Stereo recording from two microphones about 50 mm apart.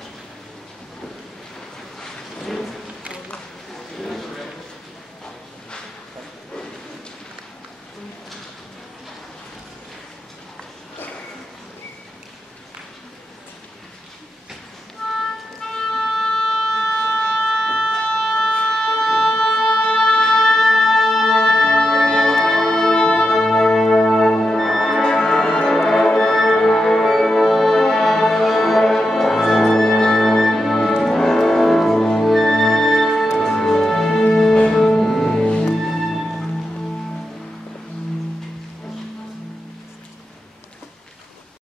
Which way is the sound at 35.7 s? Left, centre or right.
Centre.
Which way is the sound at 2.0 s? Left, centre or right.
Centre.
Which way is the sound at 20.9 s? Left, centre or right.
Centre.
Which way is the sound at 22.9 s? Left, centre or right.
Centre.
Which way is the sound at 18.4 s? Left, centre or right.
Centre.